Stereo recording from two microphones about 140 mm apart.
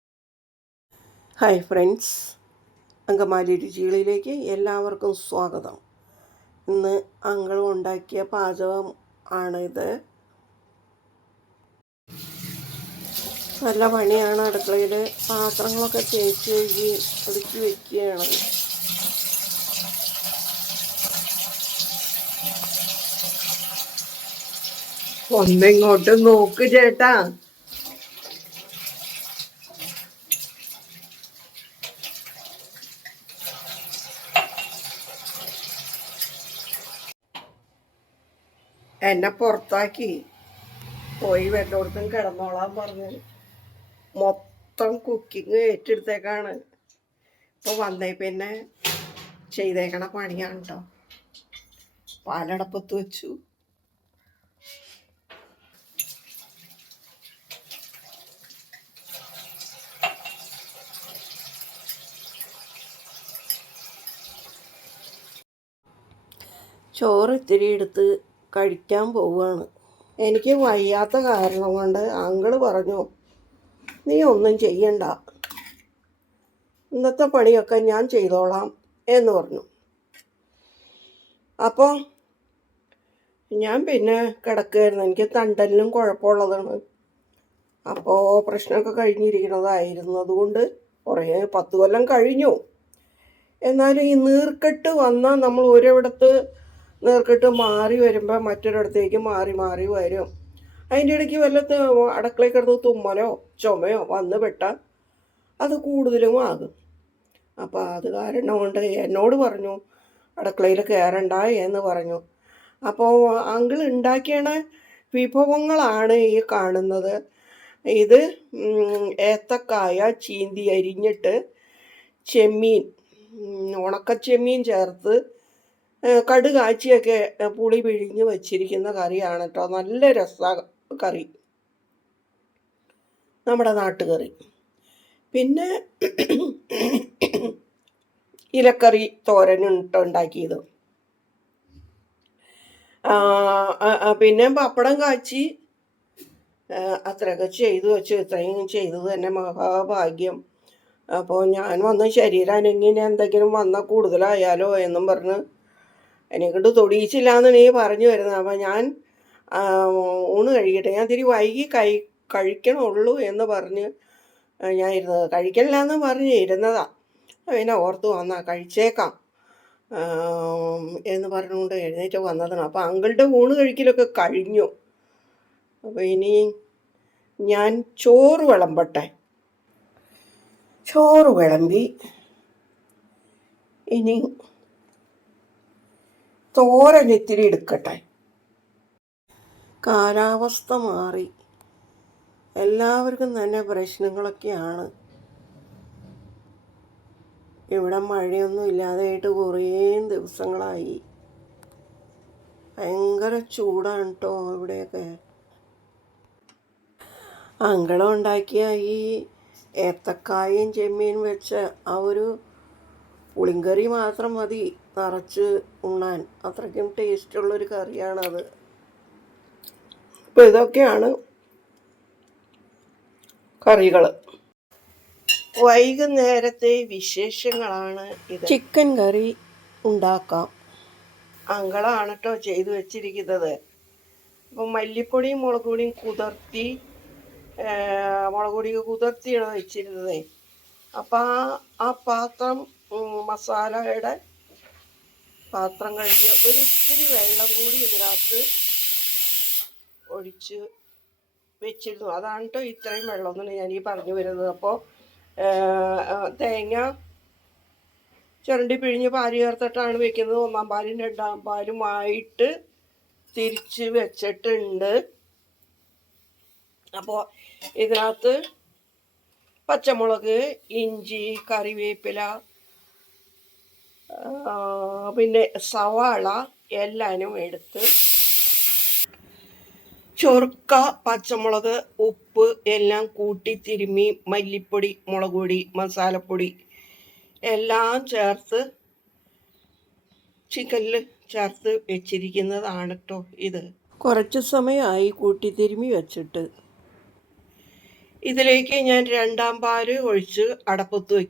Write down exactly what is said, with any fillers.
Hi friends, Angamaly രുചികളിലേക്ക് എല്ലാവർക്കും സ്വാഗതം. ഇന്ന് അങ്കൾ ഉണ്ടാക്കിയ പാചകം ആണിത്. നല്ല പണിയാണ്. അടുക്കളയിൽ പാത്രങ്ങളൊക്കെ തേച്ച് കഴുകി ഒതുക്കി വയ്ക്കുകയാണ്. ഒന്നിങ്ങോട്ട് നോക്ക് ചേട്ടാ. എന്നെ പുറത്താക്കി പോയി വല്ലയിടത്തും കിടന്നോളാൻ പറഞ്ഞ് മൊത്തം കുക്കിങ് ഏറ്റെടുത്തേക്കാണ്. ഇപ്പോൾ വന്നേ പിന്നെ ചെയ്തേക്കണ പണിയാണ് കേട്ടോ. പാലടപ്പത്ത് വെച്ചു. ചോറ് ഇത്തിരി എടുത്ത് കഴിക്കാൻ പോവുകയാണ്. എനിക്ക് വയ്യാത്ത കാരണം കൊണ്ട് അങ്കിള് പറഞ്ഞു, നീ ഒന്നും ചെയ്യണ്ട, ഇന്നത്തെ പണിയൊക്കെ ഞാൻ ചെയ്തോളാം എന്ന് പറഞ്ഞു. അപ്പോൾ ഞാൻ പിന്നെ കിടക്കുകയായിരുന്നു. എനിക്ക് തണ്ടലിനും കുഴപ്പമുള്ളതാണ്. അപ്പോൾ ഓപ്പറേഷനൊക്കെ കഴിഞ്ഞിരിക്കുന്നതായിരുന്നു. അതുകൊണ്ട് കുറേ പത്ത് കൊല്ലം കഴിഞ്ഞു. എന്നാലും ഈ നീർക്കെട്ട് വന്നാൽ നമ്മൾ ഒരിടത്ത് നീർക്കെട്ട് മാറി വരുമ്പോൾ മറ്റൊരിടത്തേക്ക് മാറി മാറി വരും. അതിൻ്റെ ഇടയ്ക്ക് വല്ല അടുക്കളയിൽ കിടന്ന് തുമ്മലോ ചുമയോ വന്ന് പെട്ടാൽ അത് കൂടുതലും ആകും. അപ്പോൾ അത് കാരണം കൊണ്ട് എന്നോട് പറഞ്ഞു അടുക്കളയിൽ കയറണ്ട എന്ന് പറഞ്ഞു. അപ്പോൾ അങ്കിൾ ഉണ്ടാക്കിയ വിഭവങ്ങളാണ് ഈ കാണുന്നത്. ഇത് ഏത്തക്കായ ചീന്തി അരിഞ്ഞിട്ട് ചെമ്മീൻ, ഉണക്കച്ചെമ്മീൻ ചേർത്ത് കടുക് കാച്ചിയൊക്കെ പുളി പിഴിഞ്ഞ് വച്ചിരിക്കുന്ന കറിയാണ് കേട്ടോ. നല്ല രസ കറി, നമ്മുടെ നാട്ടുകറി. പിന്നെ ഇലക്കറി തോരനിട്ട് ഉണ്ടാക്കിയത്. പിന്നെ പപ്പടം കാച്ചി. അത്രയൊക്കെ ചെയ്തു വെച്ചു. ഇത്രയും ചെയ്തത് തന്നെ മഹാഭാഗ്യം. അപ്പോൾ ഞാൻ വന്ന് ശരീരം അനങ്ങിന് എന്തെങ്കിലും വന്നാൽ കൂടുതലായാലോ എന്നും പറഞ്ഞ് എന്നെക്കൊണ്ട് തൊടിയിച്ചില്ല എന്നാണ് ഈ പറഞ്ഞു വരുന്നത്. അപ്പം ഞാൻ ഊണ് കഴിക്കട്ടെ, ഞാൻ തിരി വൈകി കഴി കഴിക്കണുള്ളൂ എന്ന് പറഞ്ഞ് ഞാൻ ഇരുന്നത്. കഴിക്കണില്ല എന്ന് പറഞ്ഞ് ഇരുന്നതാണ്. പിന്നെ ഓർത്ത് വന്നാൽ കഴിച്ചേക്കാം ആം, എന്ന് പറഞ്ഞുകൊണ്ട് എഴുന്നേറ്റ് വന്നതാണ്. അപ്പോൾ അങ്കിളുടെ ഊണ് കഴിക്കലൊക്കെ കഴിഞ്ഞു. അപ്പോൾ ഇനി ഞാൻ ചോറ് വിളമ്പട്ടെ. ചോറ് വിളമ്പി ഇനി തോരൻ ഇത്തിരി എടുക്കട്ടെ. കാലാവസ്ഥ മാറി, എല്ലാവർക്കും തന്നെ പ്രശ്നങ്ങളൊക്കെയാണ്. ഇവിടെ മഴയൊന്നും ഇല്ലാതെയായിട്ട് കുറേ ദിവസങ്ങളായി. ഭയങ്കര ചൂടാണ് കേട്ടോ ഇവിടെയൊക്കെ. അങ്കിള ഉണ്ടാക്കിയ ഈ ഏത്തക്കായും ചെമ്മീൻ വെച്ച ആ ഒരു പുളിങ്കറി മാത്രം മതി നിറച്ച് ഉണ്ണാൻ. അത്രയ്ക്കും ടേസ്റ്റുള്ളൊരു കറിയാണത്. അപ്പോൾ ഇതൊക്കെയാണ് കറികൾ. വൈകുന്നേരത്തെ വിശേഷങ്ങളാണ് ഇത്. ചിക്കൻ കറി ഉണ്ടാക്കാം. അങ്കളാണ് കേട്ടോ ചെയ്തു വെച്ചിരിക്കുന്നത്. അപ്പം മല്ലിപ്പൊടിയും മുളക് പൊടിയും കുതിർത്തി മുളക് പൊടിയൊക്കെ കുതിർത്തിയാണ് വെച്ചിരുന്നത്. അപ്പം ആ ആ പാത്രം മസാലയുടെ പാത്രം കഴുകി ഒരിത്തിരി വെള്ളം കൂടി ഇതിനകത്ത് ഒഴിച്ച് വെച്ചിരുന്നു. അതാണ് കേട്ടോ ഇത്രയും വെള്ളം എന്നാണ് ഞാൻ ഈ പറഞ്ഞു വരുന്നത്. അപ്പോൾ തേങ്ങ ചുരണ്ടി പിഴിഞ്ഞ് പാല് ചേർത്തിട്ടാണ് വെക്കുന്നത്. ഒന്നാം പാലും രണ്ടാം പാലുമായിട്ട് തിരിച്ച് വെച്ചിട്ടുണ്ട്. അപ്പോൾ ഇതിനകത്ത് പച്ചമുളക്, ഇഞ്ചി, കറിവേപ്പില, പിന്നെ സവാള എല്ലാനും എടുത്ത് ചൊറുക്ക, പച്ചമുളക്, ഉപ്പ് എല്ലാം കൂട്ടി തിരുമ്മി മല്ലിപ്പൊടി, മുളക് പൊടി, മസാലപ്പൊടി എല്ലാം ചേർത്ത് ചിക്കനിൽ ചേർത്ത് വെച്ചിരിക്കുന്നതാണ് കേട്ടോ ഇത്. കുറച്ച് സമയമായി കൂട്ടി തിരുമ്മി വെച്ചിട്ട് ഇതിലേക്ക് ഞാൻ രണ്ടാം പാല് ഒഴിച്ച് അടപ്പത്ത് വയ്ക്കും.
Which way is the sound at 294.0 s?
35° right (ahead or behind).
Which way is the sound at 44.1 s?
5° left (ahead or behind).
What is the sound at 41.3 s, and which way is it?
Speech, 10° left (ahead or behind).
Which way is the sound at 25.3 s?
Centre (ahead or behind).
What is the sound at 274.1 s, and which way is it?
Speech, 5° right (ahead or behind).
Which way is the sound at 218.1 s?
5° right (ahead or behind).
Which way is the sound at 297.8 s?
10° left (ahead or behind).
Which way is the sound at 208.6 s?
40° right (ahead or behind).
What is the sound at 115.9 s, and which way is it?
Speech, 5° right (ahead or behind).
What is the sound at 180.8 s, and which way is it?
A woman's voice, 20° right (ahead or behind).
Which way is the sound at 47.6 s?
5° left (ahead or behind).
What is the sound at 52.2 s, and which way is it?
Speech, 5° left (ahead or behind).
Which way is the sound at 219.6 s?
5° right (ahead or behind).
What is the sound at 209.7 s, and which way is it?
Speech, 30° right (ahead or behind).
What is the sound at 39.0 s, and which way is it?
Speech, 10° left (ahead or behind).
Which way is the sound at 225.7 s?
Centre (ahead or behind).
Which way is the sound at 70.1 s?
30° right (ahead or behind).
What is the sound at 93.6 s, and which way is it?
Speech, 20° right (ahead or behind).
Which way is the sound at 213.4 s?
35° right (ahead or behind).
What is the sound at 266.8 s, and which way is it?
Speech, centre (ahead or behind).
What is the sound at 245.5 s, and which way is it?
Speech, centre (ahead or behind).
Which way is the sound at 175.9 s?
Centre (ahead or behind).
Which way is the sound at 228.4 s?
45° right (ahead or behind).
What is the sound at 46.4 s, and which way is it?
Speech, 5° left (ahead or behind).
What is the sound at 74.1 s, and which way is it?
Speech, 20° right (ahead or behind).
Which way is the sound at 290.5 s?
10° left (ahead or behind).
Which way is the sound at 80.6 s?
20° right (ahead or behind).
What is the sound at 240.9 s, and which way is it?
Speech, 5° right (ahead or behind).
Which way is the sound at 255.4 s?
5° left (ahead or behind).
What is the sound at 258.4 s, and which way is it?
Speech, 5° left (ahead or behind).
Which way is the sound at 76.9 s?
20° right (ahead or behind).